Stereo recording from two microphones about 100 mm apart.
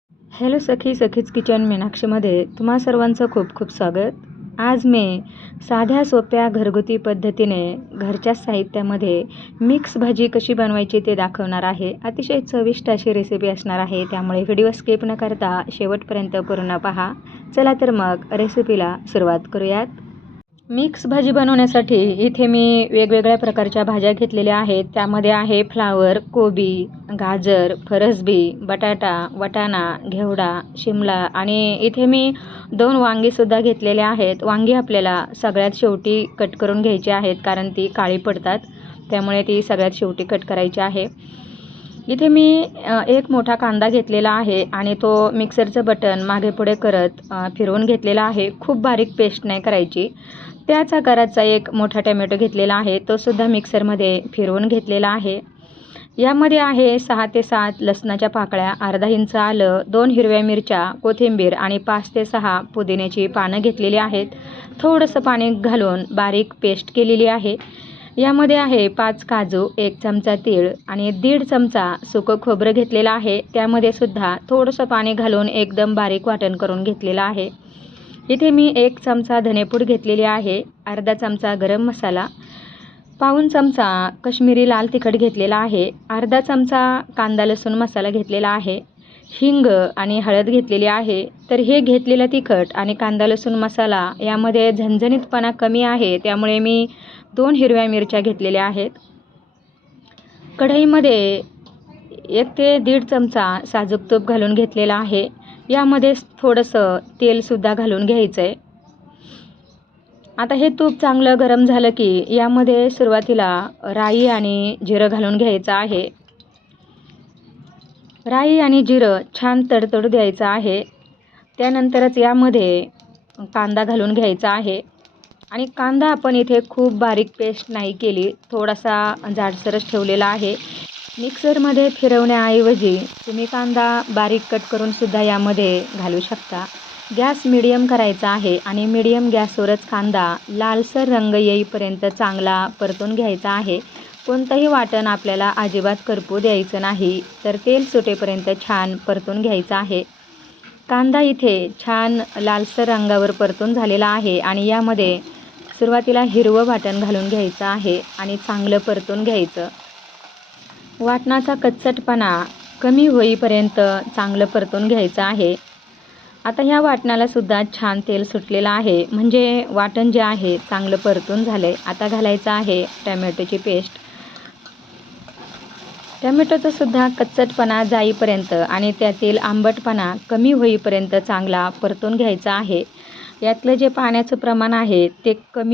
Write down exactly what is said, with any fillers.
Hello सखी, सखीज kitchen मीनाक्षीमध्ये तुम्हा सर्वांचं खूप खूप स्वागत. आज मी साध्या सोप्या घरगुती पद्धतीने घरच्या साहित्यामध्ये मिक्स भाजी कशी बनवायची ते दाखवणार आहे. अतिशय चविष्ट अशी रेसिपी असणार आहे, त्यामुळे व्हिडिओ स्किप न करता शेवटपर्यंत पूर्ण पहा. चला तर मग रेसिपीला सुरुवात करूयात. मिक्स भाजी बनवण्यासाठी इथे मी वेगवेगळ्या प्रकारच्या भाज्या घेतलेल्या आहेत. त्यामध्ये आहे फ्लावर, कोबी, गाजर, फरसबी, बटाटा, वाटाणा, घेवडा, शिमला आणि इथे मी दोन वांगीसुद्धा घेतलेले आहेत. वांगी आपल्याला सगळ्यात शेवटी कट करून घ्यायची आहेत, कारण ती काळी पडतात, त्यामुळे ती सगळ्यात शेवटी कट करायची आहे. इथे मी एक मोठा कांदा घेतलेला आहे आणि तो मिक्सरचं बटन मागे पुढे करत फिरवून घेतलेला आहे. खूप बारीक पेस्ट नाही करायची. त्याच आकाराचा एक मोठा टोमॅटो घेतलेला आहे, तो सुद्धा मिक्सरमध्ये फिरवून घेतलेला आहे. यामध्ये आहे सहा ते सात लसणाच्या पाकळ्या, अर्धा इंच आलं, दोन हिरव्या मिरच्या, कोथिंबीर आणि पाच ते सहा पुदिन्याची पानं घेतलेली आहेत. थोडंसं पाणी घालून बारीक पेस्ट केलेली आहे. यामध्ये आहे पाच काजू, एक चमचा तीळ आणि दीड चमचा सुकं खोबरं घेतलेलं आहे. त्यामध्ये सुद्धा थोडंसं पाणी घालून एकदम बारीक वाटण करून घेतलेलं आहे. इथे मी एक चमचा धनेपूड घेतलेली आहे, अर्धा चमचा गरम मसाला, पाऊण चमचा काश्मीरी लाल तिखट घेतलेला आहे, अर्धा चमचा कांदा लसूण मसाला घेतलेला आहे, हिंग आणि हळद घेतलेली आहे. तर हे घेतलेलं तिखट आणि कांदा लसूण मसाला यामध्ये झणझणीतपणा कमी आहे, त्यामुळे मी दोन हिरव्या मिरच्या घेतलेल्या आहेत. कढईमध्ये एक ते दीड चमचा साजूक तूप घालून घेतलेला आहे. यामध्ये थोडंसं तेलसुद्धा घालून घ्यायचं आहे. आता हे तूप चांगलं गरम झालं की यामध्ये सुरुवातीला राई आणि जिरं घालून घ्यायचं आहे. राई आणि जिरं छान तडतडू द्यायचं आहे. त्यानंतरच यामध्ये कांदा घालून घ्यायचा आहे. आणि कांदा आपण इथे खूप बारीक पेस्ट नाही केली, थोडासा जाडसरच ठेवलेला आहे. मिक्सरमध्ये फिरवण्याऐवजी तुम्ही कांदा बारीक कट करून सुद्धा यामध्ये घालू शकता. गॅस मिडियम करायचा आहे आणि मिडियम गॅसवरच कांदा लालसर रंग येईपर्यंत चांगला परतून घ्यायचा आहे. कोणतंही वाटण आपल्याला अजिबात करपू द्यायचं नाही, तर तेल सुटेपर्यंत छान परतून घ्यायचं आहे. कांदा इथे छान लालसर रंगावर परतून झालेला आहे आणि यामध्ये सुरुवातीला हिरवं वाटण घालून घ्यायचं आहे आणि चांगलं परतून घ्यायचं. वाटणाचा कच्चटपणा कमी होईपर्यंत चांगलं परतून घ्यायचं आहे. आता ह्या वाटणाला सुद्धा छान तेल सुटलेलं आहे, म्हणजे वाटण जे आहे चांगलं परतून झालं आहे. आता घालायचं आहे टॅमॅटोची पेस्ट. टॅमॅटोचा सुद्धा कच्चटपणा जाईपर्यंत आणि त्यातील आंबटपणा कमी होईपर्यंत चांगला परतून घ्यायचा आहे. यातलं जे पाण्याचं प्रमाण आहे ते कमी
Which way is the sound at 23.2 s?
25° left (ahead or behind).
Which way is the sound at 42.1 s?
15° left (ahead or behind).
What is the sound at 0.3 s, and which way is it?
A woman's voice, 25° left (ahead or behind).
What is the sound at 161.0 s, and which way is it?
Speech, 10° left (ahead or behind).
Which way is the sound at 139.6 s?
10° left (ahead or behind).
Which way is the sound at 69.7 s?
15° left (ahead or behind).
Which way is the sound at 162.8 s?
15° left (ahead or behind).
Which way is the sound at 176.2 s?
Centre (ahead or behind).